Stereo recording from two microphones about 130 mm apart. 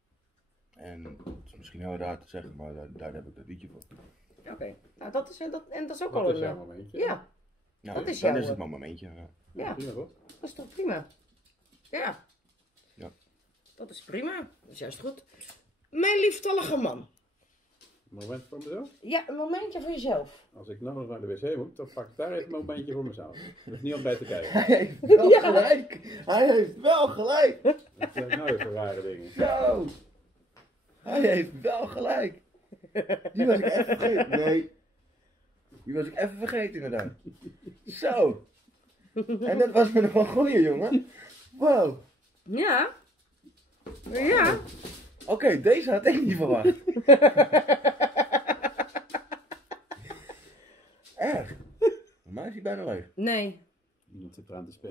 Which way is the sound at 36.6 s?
15° right (ahead or behind).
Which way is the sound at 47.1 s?
45° left (ahead or behind).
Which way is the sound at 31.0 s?
15° right (ahead or behind).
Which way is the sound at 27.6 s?
60° left (ahead or behind).